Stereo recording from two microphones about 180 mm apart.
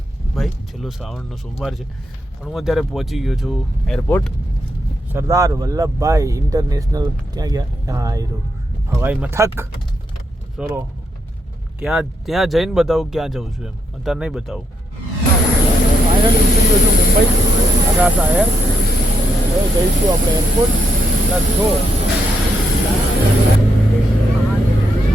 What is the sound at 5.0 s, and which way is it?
Speech, 15° right (ahead or behind).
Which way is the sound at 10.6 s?
5° right (ahead or behind).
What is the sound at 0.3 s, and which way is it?
Speech, centre (ahead or behind).